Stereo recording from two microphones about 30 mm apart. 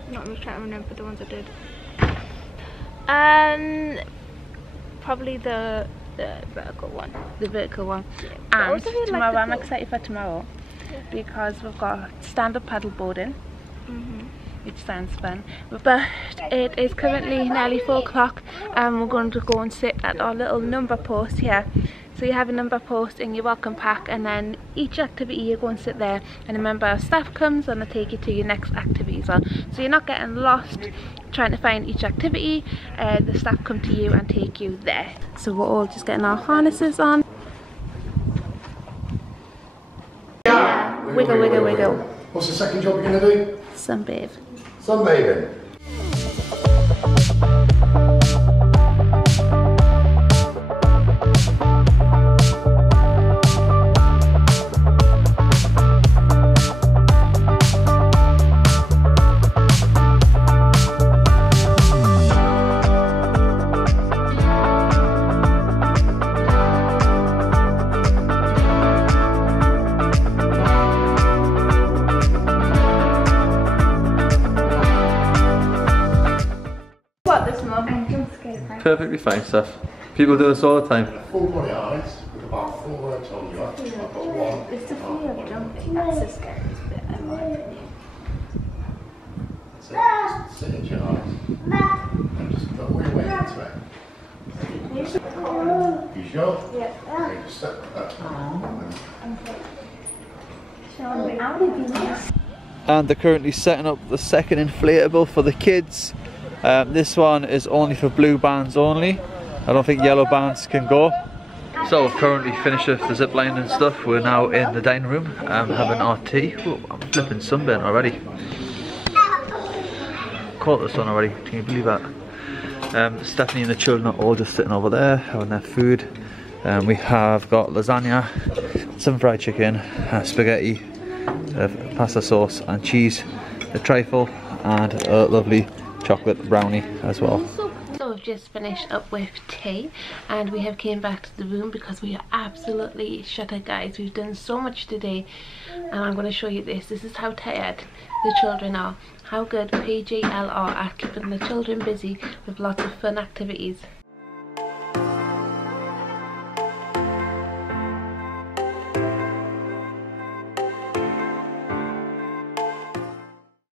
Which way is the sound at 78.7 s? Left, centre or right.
Right.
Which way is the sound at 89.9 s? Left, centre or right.
Centre.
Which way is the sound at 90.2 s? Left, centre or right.
Centre.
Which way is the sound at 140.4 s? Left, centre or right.
Centre.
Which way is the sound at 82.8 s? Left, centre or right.
Centre.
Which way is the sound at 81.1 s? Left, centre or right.
Centre.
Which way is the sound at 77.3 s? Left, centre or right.
Centre.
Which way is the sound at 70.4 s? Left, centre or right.
Centre.